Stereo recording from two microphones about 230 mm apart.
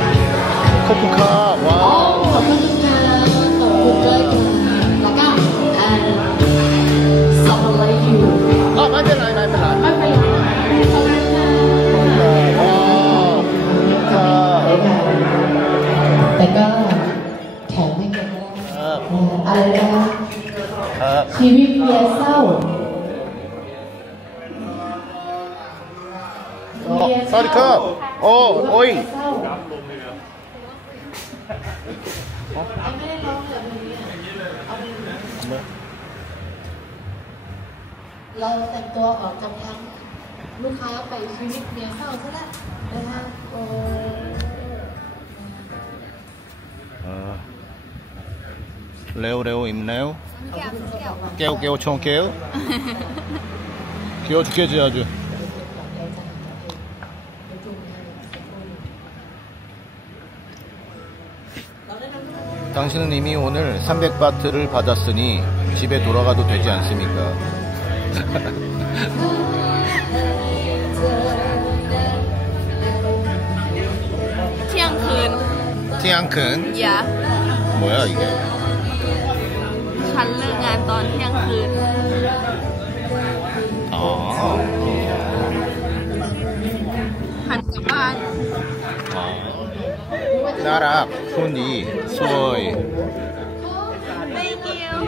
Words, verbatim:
ขอบคุณค่ะว้าวขอบคุณค่ะขอบคุณด้วยค่ะแล้วก็สอบอะไรอยู่อ๋อไม่เป็นไรไม่เป็นไรไม่เป็นไรขอบคุณค่ะว้าวค่ะแต่ก็แถมให้กันอะไรนะชีวิตเมียเศร้าสวัสดีครับโอ้โอ้ยไม่ได้ร้องแบบนี้เราแต่งตัวออกจากทางลูกค้าไปชีวิตเมียเศร้าซะแล้วนะคะโอ้เร็วเร็วอิ่มแล้วแก้วแก้วชงแก้วแก้วจะเกี่ยจะจะ당신은 이미 오늘 삼백 바트를 받았으니 집에 돌아가도 되지 않습니까? 티앙큰 티앙큰? 야 뭐야 이게? ฉันเลิกงานตอนเที่ยงคืนอ๋อหันกลับบ้านอ๋อน่ารักคนดีสวย Thank you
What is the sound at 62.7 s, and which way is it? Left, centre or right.
A man's voice, centre.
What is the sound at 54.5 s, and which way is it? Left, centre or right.
Speech, right.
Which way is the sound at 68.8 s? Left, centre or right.
Centre.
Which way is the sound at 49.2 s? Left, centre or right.
Centre.